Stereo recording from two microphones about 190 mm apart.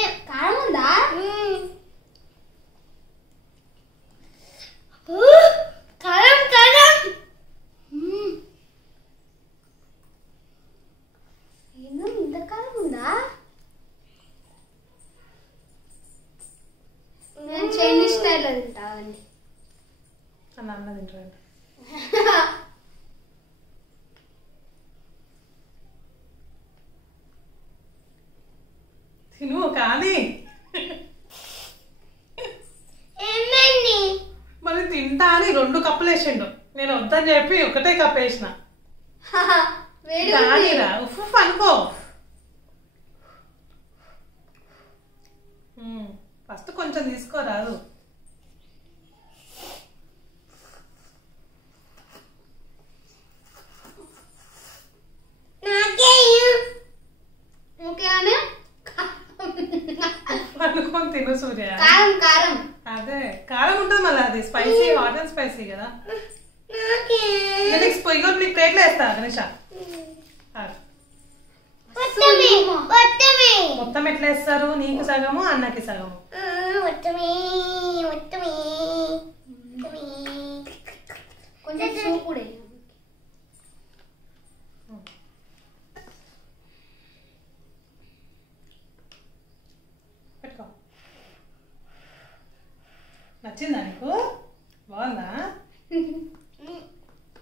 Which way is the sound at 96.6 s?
Centre (ahead or behind).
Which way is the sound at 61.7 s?
20° left (ahead or behind).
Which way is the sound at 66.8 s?
10° left (ahead or behind).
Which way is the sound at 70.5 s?
10° right (ahead or behind).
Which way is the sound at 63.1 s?
10° right (ahead or behind).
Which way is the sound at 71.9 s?
Centre (ahead or behind).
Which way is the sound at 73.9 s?
10° right (ahead or behind).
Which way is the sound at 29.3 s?
15° right (ahead or behind).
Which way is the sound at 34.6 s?
15° right (ahead or behind).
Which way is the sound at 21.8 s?
20° left (ahead or behind).